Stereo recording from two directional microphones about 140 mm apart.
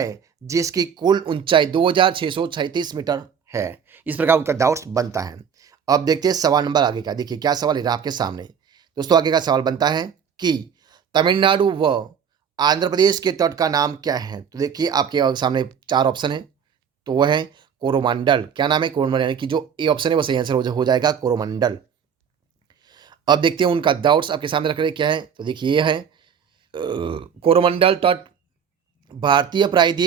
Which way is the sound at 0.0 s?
25° right (ahead or behind).